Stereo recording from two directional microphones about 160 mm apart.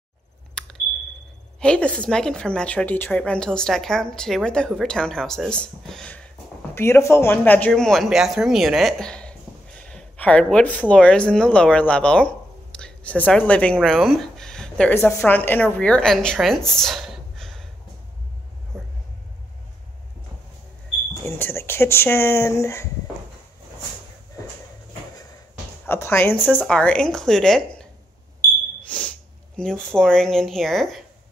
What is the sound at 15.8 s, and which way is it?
A woman's voice, 5° left (ahead or behind).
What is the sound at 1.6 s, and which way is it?
A woman's voice, 5° left (ahead or behind).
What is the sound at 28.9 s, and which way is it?
Speech, 5° left (ahead or behind).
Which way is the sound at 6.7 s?
15° left (ahead or behind).